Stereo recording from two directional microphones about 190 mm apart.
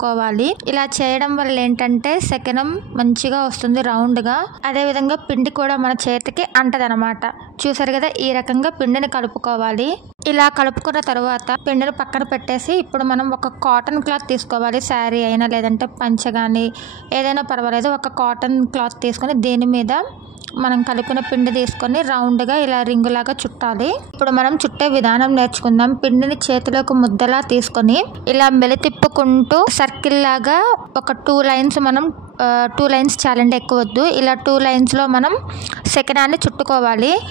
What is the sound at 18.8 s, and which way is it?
A woman's voice, 40° right (ahead or behind).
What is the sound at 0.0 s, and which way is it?
A woman's voice, 45° right (ahead or behind).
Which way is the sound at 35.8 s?
55° right (ahead or behind).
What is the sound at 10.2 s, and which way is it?
A woman's voice, 55° right (ahead or behind).